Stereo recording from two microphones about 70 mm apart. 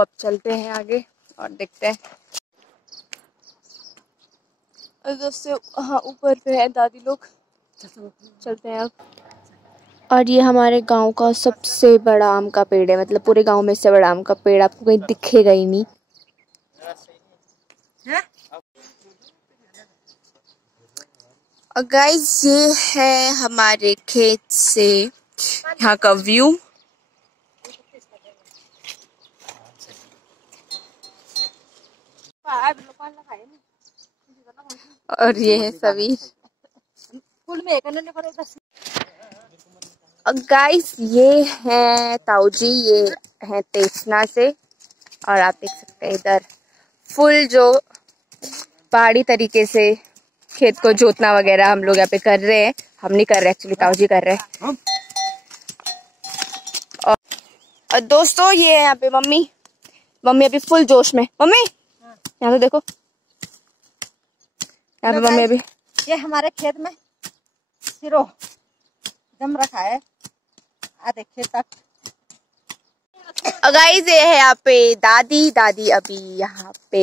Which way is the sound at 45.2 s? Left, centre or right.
Centre.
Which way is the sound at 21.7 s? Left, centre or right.
Centre.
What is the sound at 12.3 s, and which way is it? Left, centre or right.
Speech, left.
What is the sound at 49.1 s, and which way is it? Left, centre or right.
Speech, centre.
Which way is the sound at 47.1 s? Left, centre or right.
Centre.